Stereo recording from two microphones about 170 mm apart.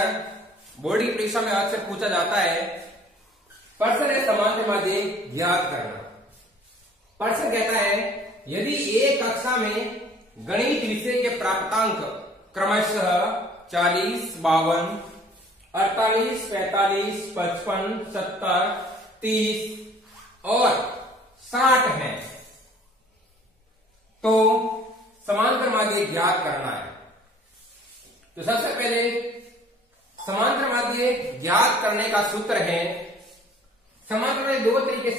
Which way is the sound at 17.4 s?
10° right (ahead or behind).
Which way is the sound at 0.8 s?
Centre (ahead or behind).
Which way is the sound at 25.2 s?
15° right (ahead or behind).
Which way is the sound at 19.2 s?
10° right (ahead or behind).